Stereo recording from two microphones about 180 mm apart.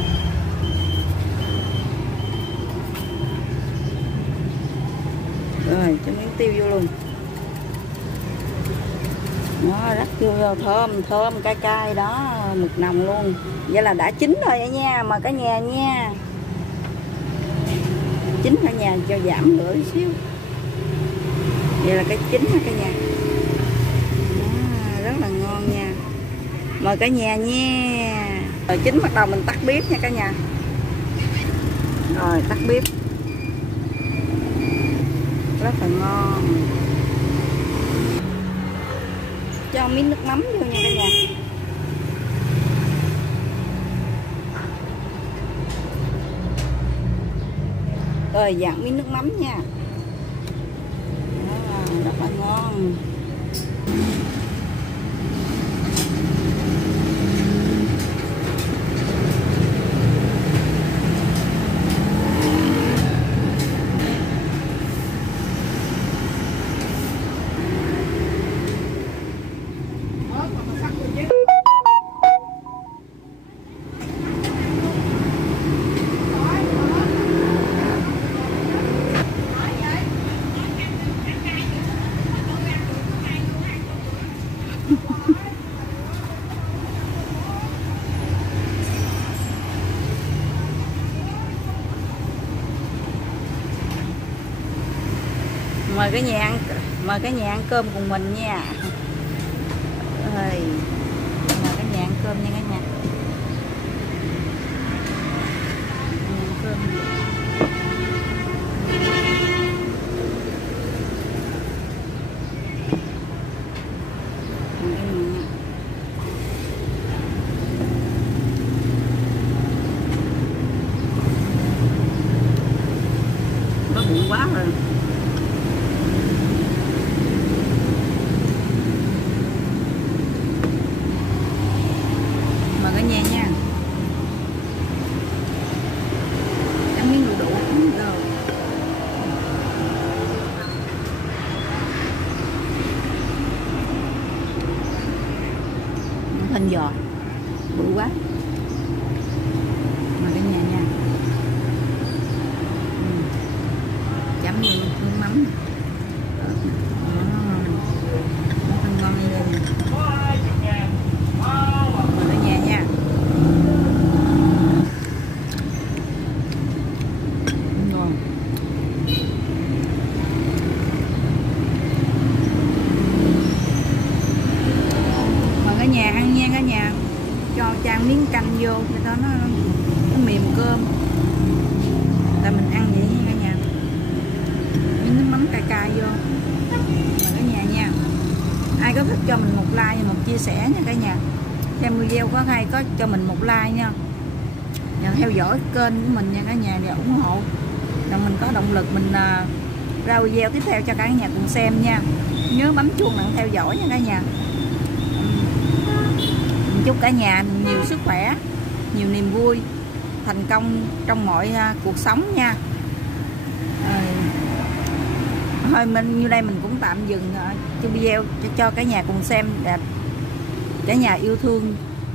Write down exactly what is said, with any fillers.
Rồi cho miếng tiêu vô luôn. Đó, rắc vô, vô thơm thơm cay cay đó, mực nồng luôn. Vậy là đã chín rồi nha, mời cả nhà nha. Chín cả nhà cho giảm lửa một xíu. Vậy là cái chín rồi cả nhà. Đó, rất là ngon nha. Mời cả nhà nha. Rồi chín bắt đầu mình tắt bếp nha cả nhà. Rồi tắt bếp. Rất là ngon. Cho miếng nước mắm vô nha cả nhà. Rồi dặn miếng nước mắm nha. Đó, rất là ngon. Mời cả nhà ăn, mời cả nhà ăn cơm cùng mình nha. Rồi, mời cả nhà ăn cơm nha cả nhà. Ăn cơm. Nó bụng quá rồi. Cả nhà nha. Ăn miếng đu đủ rồi. Hình giò bự quá. Mời cả nhà nha. Ừ. Chấm nước mắm. Nhà ăn nha cả nhà, cho chan miếng canh vô cho nó nó, nó mềm cơm. Tại mình ăn vậy nha cả nhà, miếng nước mắm cay cay vô. Mời cả nhà nha. Ai có thích cho mình một like một chia sẻ nha cả nhà. Xem video có hay có cho mình một like nha. Và theo dõi kênh của mình nha cả nhà, và ủng hộ để mình có động lực mình uh, ra video tiếp theo cho cả nhà cùng xem nha. Nhớ bấm chuông để theo dõi nha cả nhà. Chúc cả nhà nhiều sức khỏe, nhiều niềm vui, thành công trong mọi uh, cuộc sống nha. À, thôi mình như đây mình cũng tạm dừng uh, video cho, cho cả nhà cùng xem, để cả nhà yêu thương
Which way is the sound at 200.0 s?
65° right (ahead or behind).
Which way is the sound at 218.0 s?
60° right (ahead or behind).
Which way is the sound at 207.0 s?
60° right (ahead or behind).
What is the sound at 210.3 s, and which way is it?
Speech, 60° right (ahead or behind).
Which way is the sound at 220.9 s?
60° right (ahead or behind).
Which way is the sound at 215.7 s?
60° right (ahead or behind).